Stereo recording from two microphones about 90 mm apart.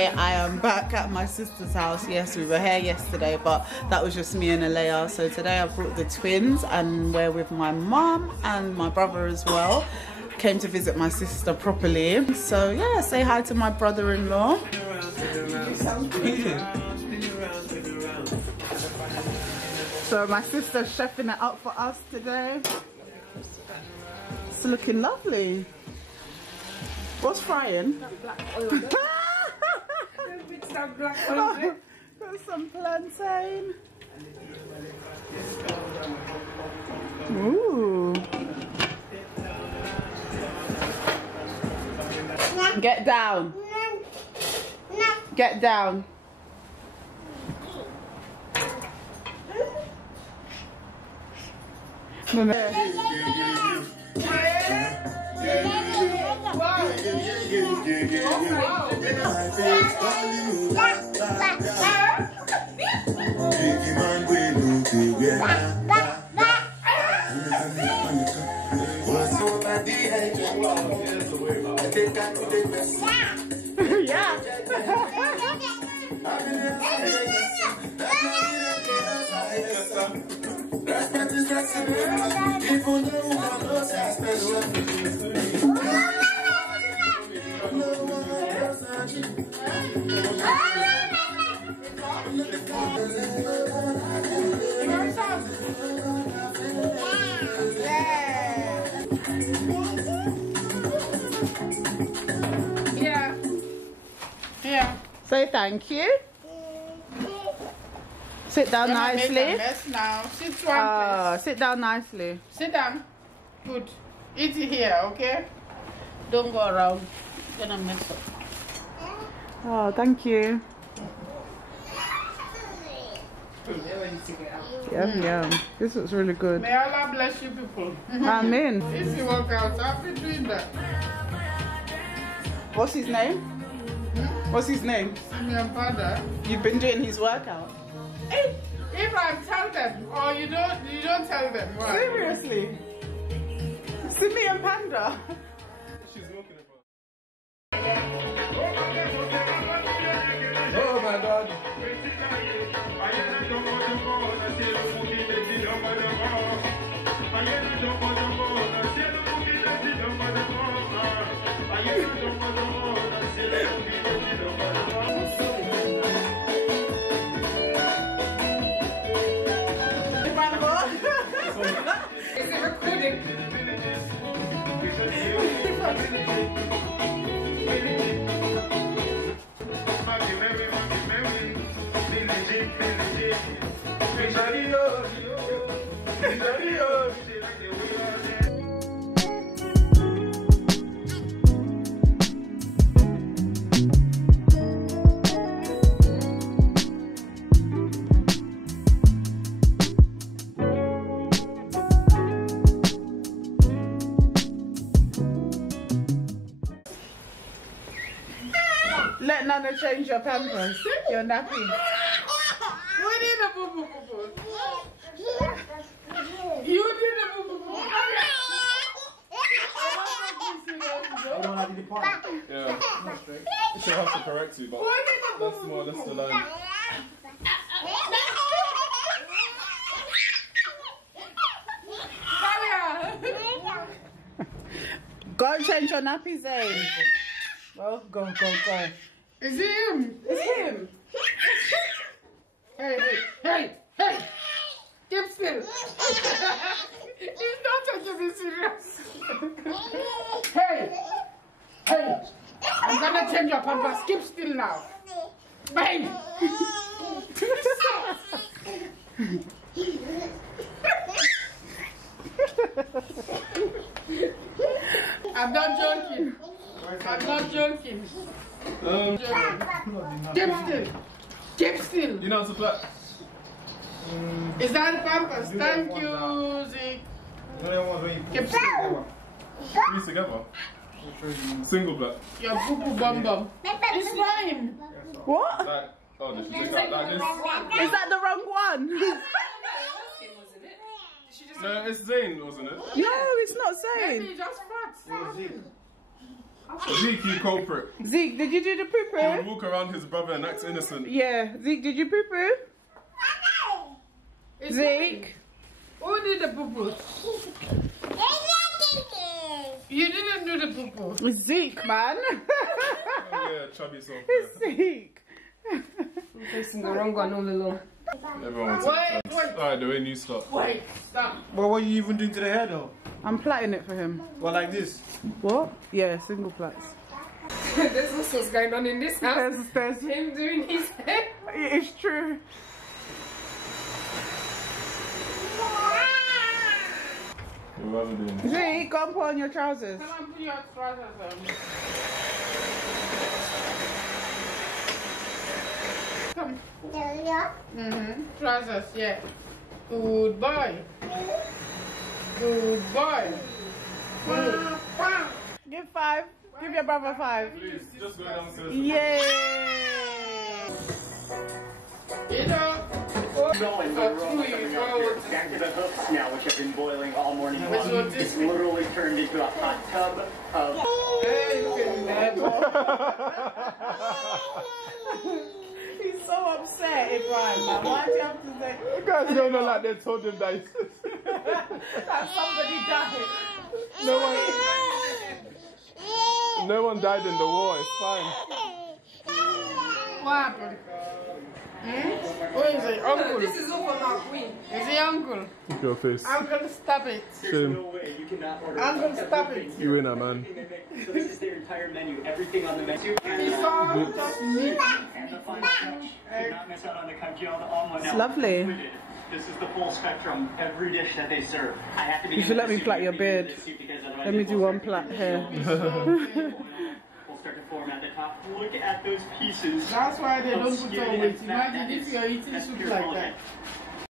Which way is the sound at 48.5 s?
20° left (ahead or behind).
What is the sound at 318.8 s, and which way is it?
Speech, 25° right (ahead or behind).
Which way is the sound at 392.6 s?
15° right (ahead or behind).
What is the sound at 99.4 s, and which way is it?
Speech, 20° right (ahead or behind).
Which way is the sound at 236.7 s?
10° right (ahead or behind).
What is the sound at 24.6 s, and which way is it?
Speech, 25° right (ahead or behind).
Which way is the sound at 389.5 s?
20° right (ahead or behind).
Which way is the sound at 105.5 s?
15° right (ahead or behind).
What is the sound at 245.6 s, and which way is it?
Speech, 20° right (ahead or behind).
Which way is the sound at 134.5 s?
5° left (ahead or behind).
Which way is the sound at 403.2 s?
20° right (ahead or behind).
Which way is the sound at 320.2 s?
20° right (ahead or behind).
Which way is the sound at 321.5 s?
10° right (ahead or behind).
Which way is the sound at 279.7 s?
20° left (ahead or behind).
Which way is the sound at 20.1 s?
20° right (ahead or behind).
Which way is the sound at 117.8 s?
20° right (ahead or behind).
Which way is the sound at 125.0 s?
15° left (ahead or behind).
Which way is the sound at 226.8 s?
20° left (ahead or behind).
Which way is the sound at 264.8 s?
20° right (ahead or behind).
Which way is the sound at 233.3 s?
25° right (ahead or behind).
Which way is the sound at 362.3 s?
20° right (ahead or behind).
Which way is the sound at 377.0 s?
20° right (ahead or behind).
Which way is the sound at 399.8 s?
35° right (ahead or behind).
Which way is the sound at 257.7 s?
20° right (ahead or behind).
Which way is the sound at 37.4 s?
20° right (ahead or behind).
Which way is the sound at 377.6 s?
20° right (ahead or behind).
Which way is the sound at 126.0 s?
15° right (ahead or behind).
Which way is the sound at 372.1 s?
20° right (ahead or behind).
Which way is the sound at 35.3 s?
20° left (ahead or behind).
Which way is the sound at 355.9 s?
20° right (ahead or behind).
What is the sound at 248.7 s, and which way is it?
Speech, 20° left (ahead or behind).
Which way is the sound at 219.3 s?
15° left (ahead or behind).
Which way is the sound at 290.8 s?
25° right (ahead or behind).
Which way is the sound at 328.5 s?
15° right (ahead or behind).